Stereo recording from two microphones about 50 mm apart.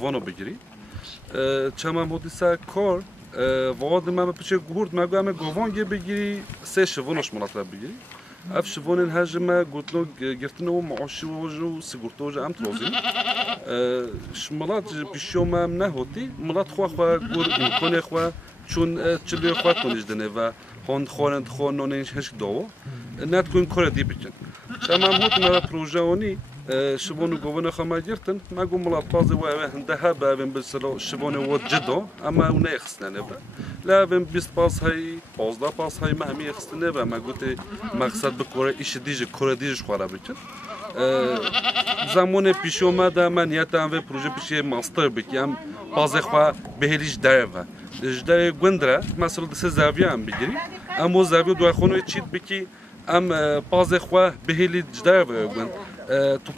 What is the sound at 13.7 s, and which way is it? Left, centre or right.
A man's voice, centre.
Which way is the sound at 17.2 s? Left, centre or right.
Centre.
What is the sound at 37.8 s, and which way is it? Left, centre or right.
A man's voice, centre.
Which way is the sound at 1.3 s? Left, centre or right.
Centre.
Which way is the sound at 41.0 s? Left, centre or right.
Centre.